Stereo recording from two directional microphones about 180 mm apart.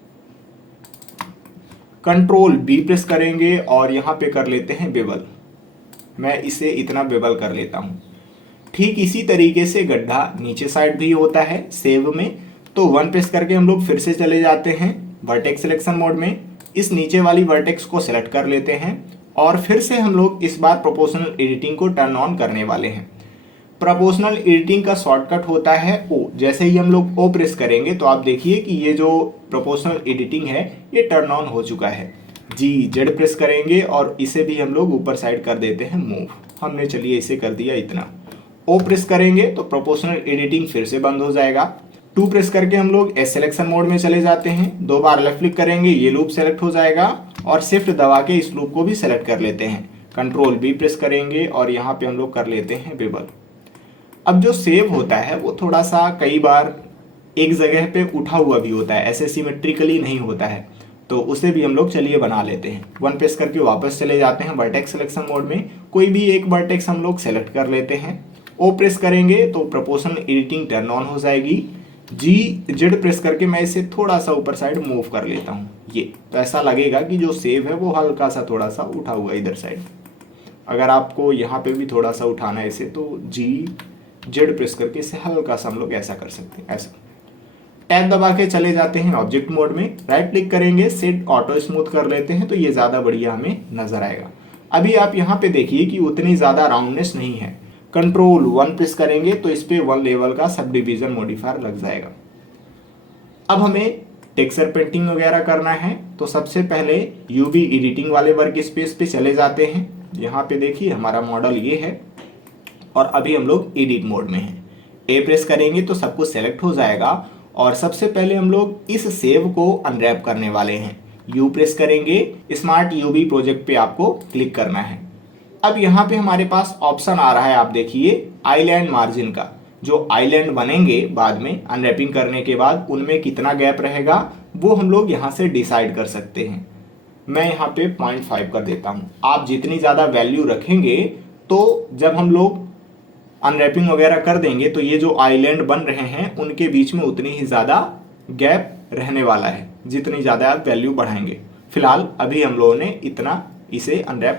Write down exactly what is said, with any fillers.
Control B press करेंगे और यहां पे कर लेते हैं बेवल। मैं इसे इतना बेवल कर लेता हूं। ठीक इसी तरीके से गड्ढा नीचे साइड भी होता है सेव में। तो वन प्रेस करके हम लोग फिर से चले जाते हैं वर्टेक्स सिलेक्शन मोड में। इस नीचे वाली वर्टेक्स को सिलेक्ट कर लेते हैं और फिर से हम लोग इस बार प्रोपोर्शनल एडिटिंग को टर्न ऑन करने वाले हैं। प्रोपोर्शनल एडिटिंग का शॉर्टकट होता है ओ। जैसे ही हम लोग ओ प्रेस करेंगे तो आप देखिए कि ये जो प्रोपोर्शनल एडिटिंग है ये टर्न ऑन हो चुका है। जी जेड प्रेस करेंगे और इसे भी हम लोग ऊपर साइड कर देते हैं मूव। हमने चलिए इसे कर दिया इतना। ओ प्रेस करेंगे तो प्रोपोर्शनल एडिटिंग फिर से बंद हो जाएगा। टू प्रेस करके हम लोग एस सिलेक्शन मोड में चले जाते हैं। दो बार लेफ्ट क्लिक करेंगे, ये लूप सेलेक्ट हो जाएगा और शिफ्ट दबा के इस लूप को भी सेलेक्ट कर लेते हैं। कंट्रोल बी प्रेस करेंगे और यहाँ पे हम लोग कर लेते हैं बेवल। अब जो सेव होता है वो थोड़ा सा कई बार एक जगह पे उठा हुआ भी होता है, ऐसे सिमेट्रिकली नहीं होता है, तो उसे भी हम लोग चलिए बना लेते हैं। वन प्रेस करके वापस चले जाते हैं वर्टेक्स सिलेक्शन मोड में। कोई भी एक वर्टेक्स हम लोग सेलेक्ट कर लेते हैं। ओ प्रेस करेंगे तो प्रोपोर्शनल एडिटिंग टर्न ऑन हो जाएगी। जी जेड प्रेस करके मैं इसे थोड़ा सा ऊपर साइड मूव कर लेता हूँ ये, तो ऐसा लगेगा कि जो सेव है वो हल्का सा थोड़ा सा उठा हुआ इधर साइड। अगर आपको यहाँ पे भी थोड़ा सा उठाना है इसे तो जी जेड प्रेस करके इसे हल्का सा हम लोग ऐसा कर सकते हैं। ऐसा टैब दबा के चले जाते हैं ऑब्जेक्ट मोड में। राइट क्लिक करेंगे, सेट ऑटो स्मूथ कर लेते हैं तो ये ज़्यादा बढ़िया हमें नजर आएगा। अभी आप यहाँ पे देखिए कि उतनी ज़्यादा राउंडनेस नहीं है। कंट्रोल वन प्रेस करेंगे तो इस पे वन लेवल का सब डिवीजन मॉडिफायर लग जाएगा। अब हमें टेक्सचर पेंटिंग वगैरह करना है तो सबसे पहले यूवी एडिटिंग वाले वर्क स्पेस पे चले जाते हैं। यहाँ पे देखिए हमारा मॉडल ये है और अभी हम लोग एडिट मोड में हैं। ए प्रेस करेंगे तो सब कुछ सेलेक्ट हो जाएगा और सबसे पहले हम लोग इस सेव को अनरैप करने वाले हैं। यू प्रेस करेंगे, स्मार्ट यूवी प्रोजेक्ट पे आपको क्लिक करना है। अब यहाँ पे हमारे पास ऑप्शन आ रहा है, आप देखिए आइलैंड मार्जिन का। जो आइलैंड बनेंगे बाद में अनरैपिंग करने के बाद उनमें कितना गैप रहेगा वो हम लोग यहाँ से डिसाइड कर सकते हैं। मैं यहाँ पे पॉइंट फाइव कर देता हूँ। आप जितनी ज़्यादा वैल्यू रखेंगे तो जब हम लोग अनरैपिंग वगैरह कर देंगे तो ये जो आइलैंड बन रहे हैं उनके बीच में उतनी ही ज़्यादा गैप रहने वाला है जितनी ज़्यादा आप वैल्यू बढ़ाएंगे। फिलहाल अभी हम लोगों ने इतना इसे अनरैप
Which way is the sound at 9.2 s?
30° right (ahead or behind).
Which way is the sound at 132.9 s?
30° right (ahead or behind).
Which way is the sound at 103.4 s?
30° right (ahead or behind).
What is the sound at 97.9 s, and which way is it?
Speech, 30° right (ahead or behind).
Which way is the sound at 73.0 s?
30° right (ahead or behind).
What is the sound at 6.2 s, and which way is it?
Speech, 30° right (ahead or behind).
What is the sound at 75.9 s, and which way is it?
Speech, 30° right (ahead or behind).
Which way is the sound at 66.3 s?
30° right (ahead or behind).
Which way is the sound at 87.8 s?
30° right (ahead or behind).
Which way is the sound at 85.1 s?
30° right (ahead or behind).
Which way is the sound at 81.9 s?
30° right (ahead or behind).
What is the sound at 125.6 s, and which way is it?
Speech, 30° right (ahead or behind).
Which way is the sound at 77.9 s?
30° right (ahead or behind).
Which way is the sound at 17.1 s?
30° right (ahead or behind).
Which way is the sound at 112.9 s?
30° right (ahead or behind).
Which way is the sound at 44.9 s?
30° right (ahead or behind).